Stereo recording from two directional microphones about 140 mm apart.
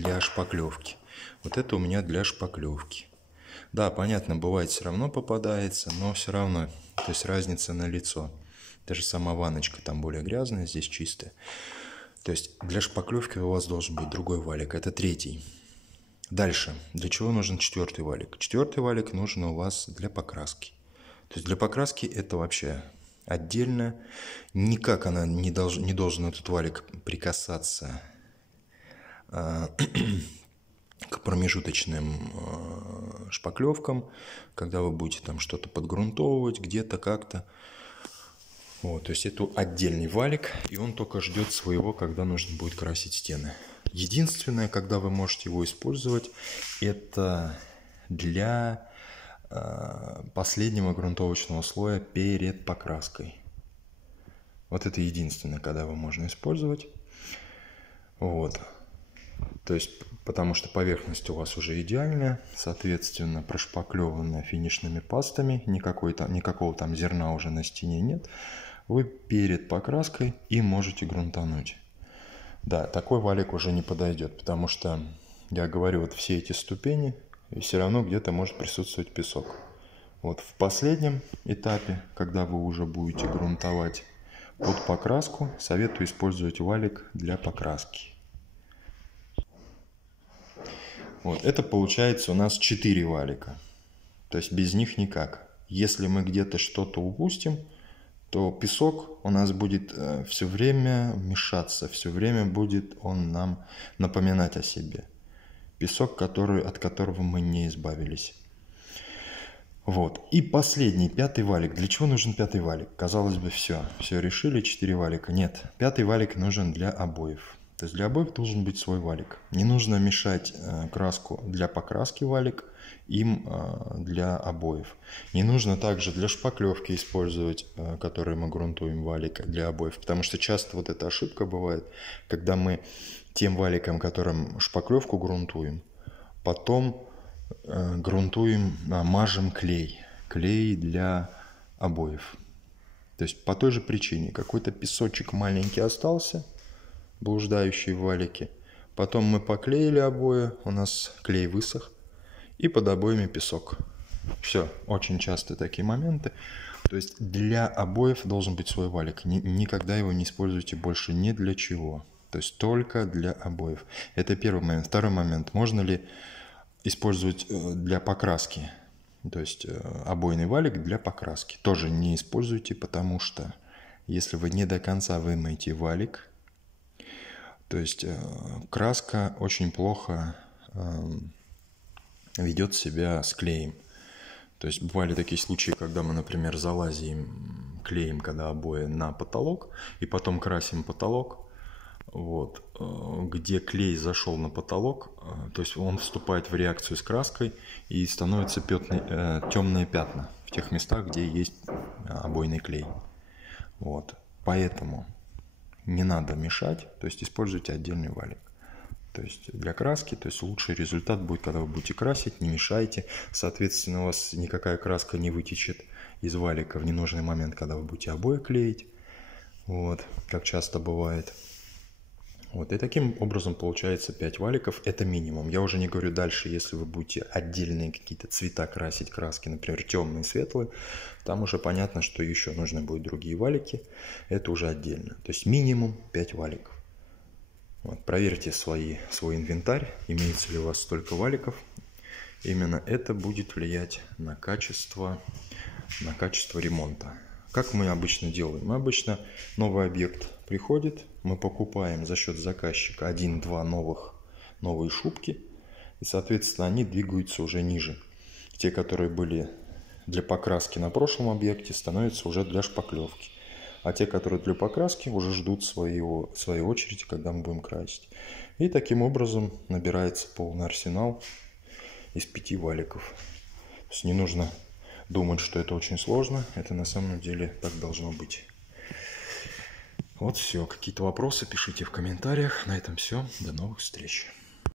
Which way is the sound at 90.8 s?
10° left (ahead or behind).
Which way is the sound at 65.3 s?
45° left (ahead or behind).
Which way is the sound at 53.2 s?
30° left (ahead or behind).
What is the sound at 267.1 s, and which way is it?
Speech, 20° left (ahead or behind).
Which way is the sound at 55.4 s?
20° left (ahead or behind).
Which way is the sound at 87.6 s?
50° left (ahead or behind).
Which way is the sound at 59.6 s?
20° left (ahead or behind).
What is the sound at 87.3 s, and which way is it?
Speech, 30° left (ahead or behind).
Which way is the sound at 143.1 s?
Centre (ahead or behind).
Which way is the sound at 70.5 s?
50° left (ahead or behind).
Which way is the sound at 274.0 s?
40° left (ahead or behind).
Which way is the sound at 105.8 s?
10° left (ahead or behind).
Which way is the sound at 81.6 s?
15° left (ahead or behind).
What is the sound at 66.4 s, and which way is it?
Speech, 20° left (ahead or behind).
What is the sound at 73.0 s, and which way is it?
Speech, 10° left (ahead or behind).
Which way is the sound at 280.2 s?
15° left (ahead or behind).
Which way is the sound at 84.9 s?
15° left (ahead or behind).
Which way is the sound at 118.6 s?
10° left (ahead or behind).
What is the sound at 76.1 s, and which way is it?
A man's voice, 40° left (ahead or behind).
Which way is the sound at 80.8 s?
45° left (ahead or behind).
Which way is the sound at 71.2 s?
25° left (ahead or behind).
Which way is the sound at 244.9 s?
20° left (ahead or behind).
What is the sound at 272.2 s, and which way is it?
Speech, 45° left (ahead or behind).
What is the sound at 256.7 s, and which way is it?
Speech, 45° left (ahead or behind).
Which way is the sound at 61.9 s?
20° left (ahead or behind).